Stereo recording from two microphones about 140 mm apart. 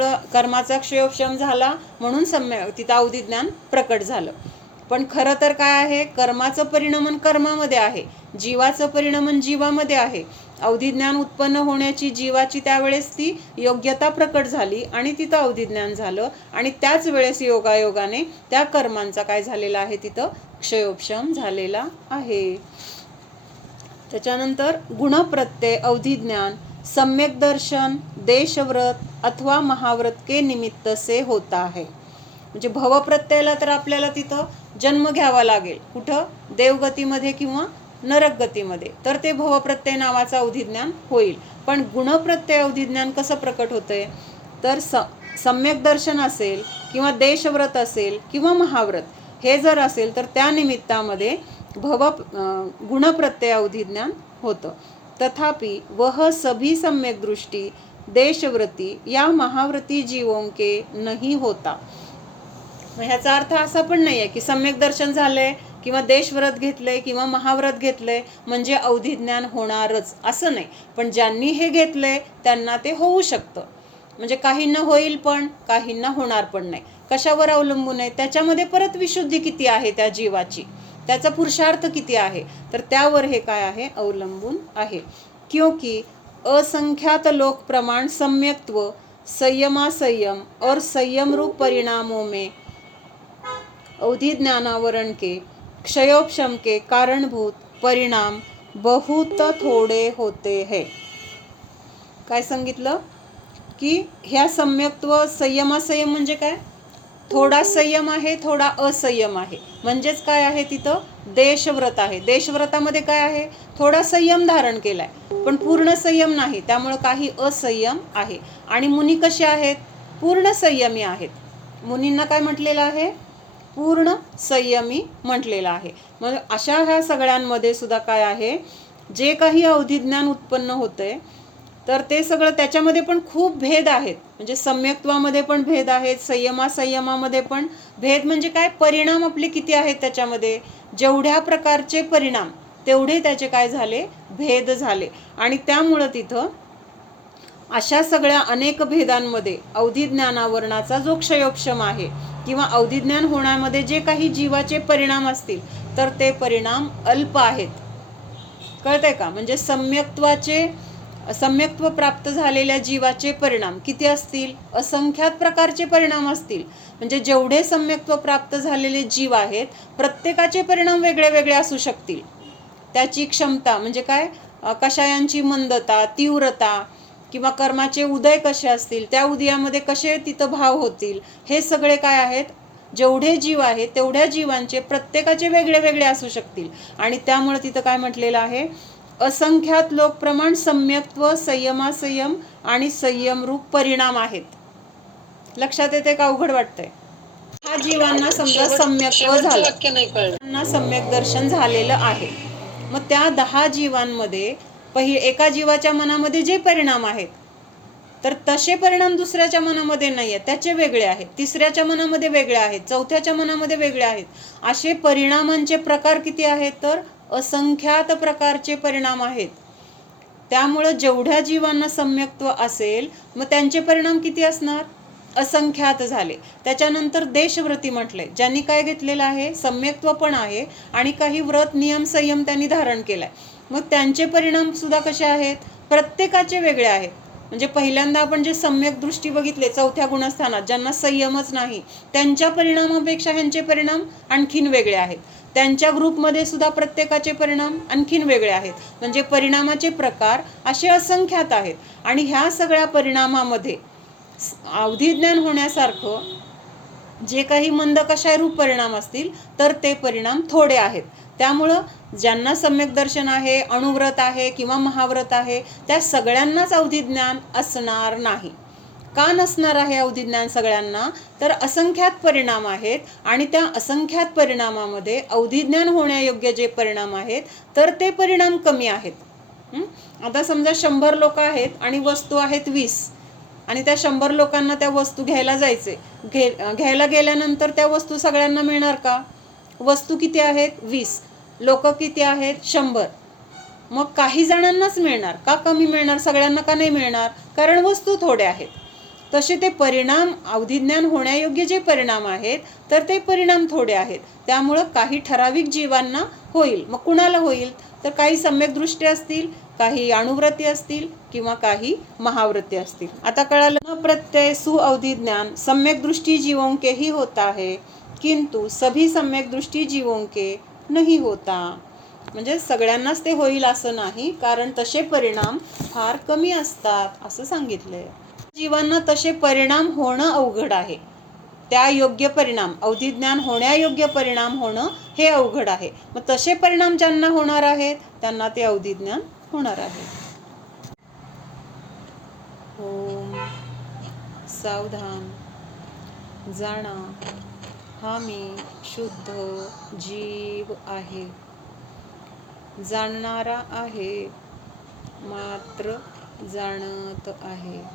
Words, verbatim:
कर्माचा क्षयोपशम झाला म्हणून सम्यक तिथं अवधी ज्ञान प्रकट झालं. पण खरं तर काय आहे, कर्माचं परिणमन कर्मामध्ये आहे, जीवाचं परिणमन जीवामध्ये आहे. अवधी ज्ञान उत्पन्न होण्याची जीवाची त्यावेळेस ती योग्यता प्रकट झाली आणि तिथं अवधी ज्ञान झालं आणि त्याच वेळेस योगायोगाने त्या कर्मांचा काय झालेला आहे, तिथं क्षयोपशम झालेला आहे. त्याच्यानंतर गुणप्रत्यय अवधी ज्ञान सम्यक दर्शन देशव्रत अथवा महाव्रत के निमित्त से होता है. म्हणजे भवप्रत्ययाला तर आपल्याला तिथं जन्म घ्यावा लागेल, कुठं देवगतीमध्ये किंवा नरकगतीमध्ये, तर ते भवप्रत्यय नावाचं अवधी ज्ञान होईल. पण गुणप्रत्यय अवधी ज्ञान कसं प्रकट होतंय, तर स सम्यक दर्शन असेल किंवा देशव्रत असेल किंवा महाव्रत हे जर असेल तर त्या निमित्तामध्ये भव गुणप्रत्यय अवधी ज्ञान होतं. तथापि वह सभी सम्यक दृष्टि देशव्रती या महाव्रती जीवों के नहीं होता. ह्याचा अर्थ असा पण नाही आहे की सम्यक दर्शन झालंय किंवा देशव्रत घेतलंय किंवा महाव्रत घेतलंय म्हणजे अवधी ज्ञान होणारच असं नाही. पण ज्यांनी हे घेतलंय त्यांना ते होऊ शकतं. म्हणजे काहींना होईल पण काहींना होणार पण नाही. कशावर अवलंबून आहे, त्याच्यामध्ये परत विशुद्धी किती आहे त्या जीवाची, त्याचा पुरुषार्थ किती आहे, तर त्यावर हे काय आहे अवलंबून आहे. क्योंकि असंख्यात लोक प्रमाण सम्यक्त्व संयमा संयम और संयम रूप परिणामों में अवधी ज्ञानावरण के क्षयोपशम के कारणभूत परिणाम बहुत थोडे होते हैं. काय सांगितलं की ह्या सम्यक्त्व संयमासंयम म्हणजे काय, थोडा संयम आहे थोडा असंयम आहे. म्हणजेच काय आहे तिथं देशव्रत आहे. देशव्रतामध्ये काय आहे, थोडा संयम धारण केलाय पण पूर्ण संयम नाही, त्यामुळे काही असंयम आहे. आणि मुनी कसे आहेत, पूर्ण संयमी आहेत. मुनींना काय म्हटलेलं आहे, पूर्ण संयमी म्हटलेलं आहे. म्हणजे अशा ह्या सगळ्यांमध्ये सुद्धा काय आहे, जे काही अवधी ज्ञान उत्पन्न होतंय तर ते सगळं त्याच्यामध्ये पण खूप भेद आहेत. म्हणजे सम्यक्त्वामध्ये पण भेद आहेत, संयमा संयमामध्ये पण भेद. म्हणजे काय, परिणाम आपले किती आहेत त्याच्यामध्ये, जेवढ्या प्रकारचे परिणाम तेवढे त्याचे काय झाले, भेद झाले. आणि त्यामुळं तिथं अशा सगळ्या अनेक भेदांमध्ये अवधी ज्ञानावरणाचा जो क्षयोपशम आहे किंवा अवधी ज्ञान होण्यामध्ये जे काही जीवाचे परिणाम असतील तर ते परिणाम अल्प आहेत. कळतंय का, म्हणजे सम्यक्त्वाचे सम्यक्त्व प्राप्त झालेल्या जीवाचे परिणाम किती असतील, असंख्यात प्रकारचे परिणाम असतील. म्हणजे जेवढे सम्यक्त्व प्राप्त झालेले जीव आहेत प्रत्येकाचे परिणाम वेगळे वेगळे असू शकतील. त्याची क्षमता म्हणजे काय, कषायांची मंदता, तीव्रता किंवा कर्माचे उदय कसे असतील, त्या उदयामध्ये कसे तिथं भाव होतील, हे सगळे काय आहेत, जेवढे जीव आहेत तेवढ्या जीवांचे प्रत्येकाचे वेगळे वेगळे असू शकतील. आणि त्यामुळे तिथं काय म्हटलेलं आहे, असंख्यात लोक प्रमाण सम्यक्त्व संयमासंयम आणि संयम रूप परिणाम आहेत. लक्षात येते का अवघड वाटतंय? हा जीवांना समजा सम्यक्त्व झालं, सम्यक दर्शन झालेलं आहे. मग त्या दहा जीवांमध्ये पहि एका जीवाच्या मनामध्ये जे परिणाम आहेत तर तसे परिणाम दुसऱ्याच्या मनामध्ये नाही आहेत, त्याचे वेगळे आहेत. तिसऱ्याच्या मनामध्ये वेगळे आहेत, चौथ्याच्या मनामध्ये वेगळे आहेत. असे परिणामांचे प्रकार किती आहेत? तर असंख्यात प्रकारचे परिणाम आहेत. त्यामुळं जेवढ्या जीवांना सम्यक्त्व असेल मग त्यांचे परिणाम किती असणार? असंख्यात झाले. त्याच्यानंतर देशव्रती म्हटलंय, ज्यांनी काय घेतलेलं आहे? सम्यक्त्व पण आहे आणि काही व्रत नियम संयम त्यांनी धारण केलाय. मग त्यांचे परिणाम सुद्धा कसे आहेत? प्रत्येकाचे वेगळे आहेत. म्हणजे पहिल्यांदा आपण जे सम्यक दृष्टी बघितले चौथ्या गुणस्थानात, ज्यांना संयमच नाही, त्यांच्या परिणामापेक्षा ह्यांचे परिणाम आणखीन वेगळे आहेत. त्यांच्या ग्रुपमध्ये सुद्धा प्रत्येकाचे परिणाम आणखीन वेगळे आहेत. म्हणजे परिणामाचे प्रकार असे असंख्यात आहेत. आणि ह्या सगळ्या परिणामामध्ये अवधिज्ञान होण्यासारखं जे काही मंद कषायरूप परिणाम असतील तर ते परिणाम थोडे आहेत. त्यामुळं ज्यांना सम्यक दर्शन आहे, अणुव्रत आहे किंवा महाव्रत आहे, त्या सगळ्यांनाच अवधिज्ञान असणार नाही. का नसणार आहे अवधिज्ञान सगळ्यांना? तर असंख्यात परिणाम आहेत आणि त्या असंख्यात परिणामामध्ये अवधिज्ञान होण्यायोग्य जे परिणाम आहेत तर ते परिणाम कमी आहेत. आता समजा शंभर लोक आहेत आणि वस्तू आहेत वीस, आणि त्या शंभर लोकांना त्या वस्तू घ्यायला जायचे. घे घ्यायला गेल्यानंतर त्या वस्तू सगळ्यांना मिळणार का? वस्तू किती आहेत? वीस. लोक किती आहेत? शंभर. मग काही जणांनाच मिळणार. का कमी मिळणार? सगळ्यांना का नाही मिळणार? कारण वस्तू थोड्या आहेत. तसे ते परिणाम अवधिज्ञान होण्यायोग्य जे परिणाम आहेत तर ते परिणाम थोडे आहेत. त्यामुळं काही ठराविक जीवांना होईल. मग कुणाला होईल? तर काही सम्यक दृष्टी असतील, काही अणुव्रती असतील किंवा काही महाव्रती असतील. आता कळालं ना? प्रत्यय सु अवधिज्ञान सम्यक दृष्टि जीवों के ही होता है किंतु सभी सम्यक दृष्टि जीवों के नहीं होता. म्हणजे सगळ्यांनाच ते होईल असं नाही, कारण तसे परिणाम फार कमी असतात असं सांगितलंय. जीवांना तसे परिणाम होणं अवघड आहे. त्या योग्य परिणाम अवधिज्ञान होण्यायोग्य परिणाम होणं हे अवघड आहे. मग तसे परिणाम ज्यांना होणार आहेत त्यांना ते अवधिज्ञान होणार आहे. ओम सावधान जाणा हा मी शुद्ध जीव आहे, जाणणारा आहे, मात्र जाणत आहे.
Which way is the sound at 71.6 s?
40° left (ahead or behind).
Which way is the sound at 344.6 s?
45° left (ahead or behind).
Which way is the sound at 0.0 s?
40° left (ahead or behind).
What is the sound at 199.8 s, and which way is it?
A woman's voice, 85° right.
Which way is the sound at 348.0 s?
45° left (ahead or behind).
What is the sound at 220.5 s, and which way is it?
A woman's voice, 40° left (ahead or behind).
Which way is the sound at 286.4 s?
40° left (ahead or behind).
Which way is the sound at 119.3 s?
35° left (ahead or behind).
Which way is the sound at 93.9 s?
30° left (ahead or behind).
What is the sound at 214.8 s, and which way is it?
A woman's voice, 40° left (ahead or behind).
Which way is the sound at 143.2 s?
40° left (ahead or behind).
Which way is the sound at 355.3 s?
50° left (ahead or behind).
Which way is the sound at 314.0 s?
30° left (ahead or behind).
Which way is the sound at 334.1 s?
40° left (ahead or behind).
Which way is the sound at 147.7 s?
40° left (ahead or behind).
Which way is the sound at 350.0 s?
45° left (ahead or behind).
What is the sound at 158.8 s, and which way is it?
A woman's voice, 40° left (ahead or behind).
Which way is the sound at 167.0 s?
35° left (ahead or behind).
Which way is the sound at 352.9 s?
45° left (ahead or behind).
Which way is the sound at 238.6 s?
40° left (ahead or behind).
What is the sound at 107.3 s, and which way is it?
A woman's voice, 35° left (ahead or behind).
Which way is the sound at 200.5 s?
40° left (ahead or behind).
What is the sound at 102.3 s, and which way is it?
A woman's voice, 30° left (ahead or behind).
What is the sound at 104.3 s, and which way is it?
A woman's voice, 35° left (ahead or behind).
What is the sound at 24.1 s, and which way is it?
A woman's voice, 35° left (ahead or behind).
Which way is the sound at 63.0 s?
50° left (ahead or behind).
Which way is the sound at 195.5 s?
35° left (ahead or behind).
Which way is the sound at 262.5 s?
40° left (ahead or behind).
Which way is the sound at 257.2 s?
40° left (ahead or behind).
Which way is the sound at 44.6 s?
30° left (ahead or behind).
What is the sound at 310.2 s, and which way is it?
A woman's voice, 35° left (ahead or behind).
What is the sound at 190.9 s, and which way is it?
Speech, 35° left (ahead or behind).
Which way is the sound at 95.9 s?
30° left (ahead or behind).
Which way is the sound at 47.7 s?
35° left (ahead or behind).